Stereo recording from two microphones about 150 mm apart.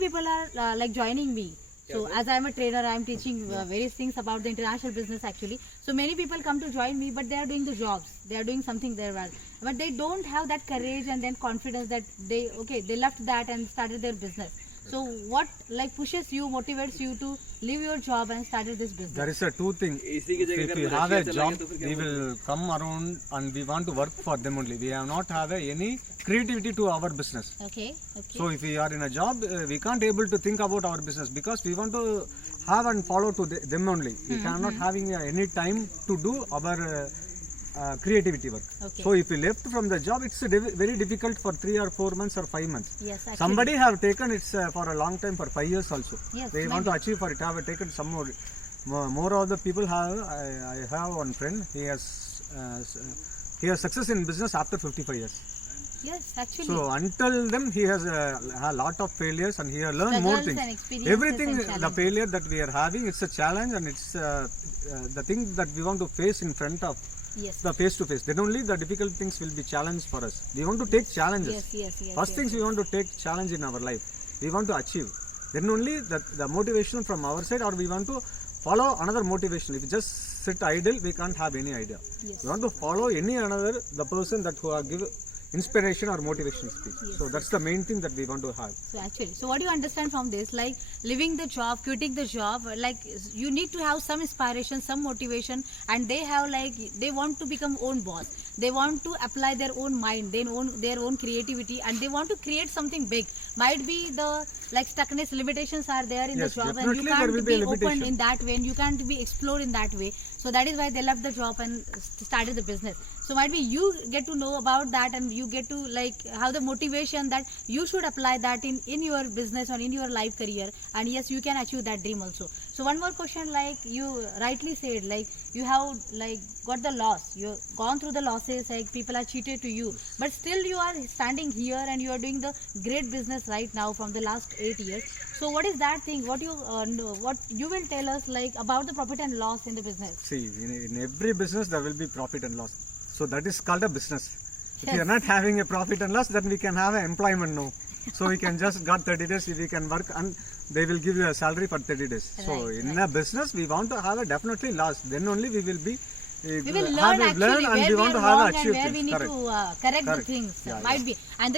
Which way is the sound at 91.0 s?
5° right (ahead or behind).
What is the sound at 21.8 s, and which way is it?
Speech, centre (ahead or behind).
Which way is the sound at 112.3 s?
5° right (ahead or behind).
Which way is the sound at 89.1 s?
25° right (ahead or behind).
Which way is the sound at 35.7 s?
5° left (ahead or behind).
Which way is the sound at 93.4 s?
5° right (ahead or behind).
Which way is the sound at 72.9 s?
25° left (ahead or behind).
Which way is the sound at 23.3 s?
5° left (ahead or behind).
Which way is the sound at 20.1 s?
55° left (ahead or behind).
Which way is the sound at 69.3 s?
30° left (ahead or behind).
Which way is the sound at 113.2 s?
25° right (ahead or behind).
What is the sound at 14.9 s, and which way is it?
Speech, 20° right (ahead or behind).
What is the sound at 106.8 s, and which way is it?
Speech, 15° left (ahead or behind).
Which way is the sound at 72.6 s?
15° left (ahead or behind).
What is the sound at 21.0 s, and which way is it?
Cricket, 10° right (ahead or behind).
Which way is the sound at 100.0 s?
15° right (ahead or behind).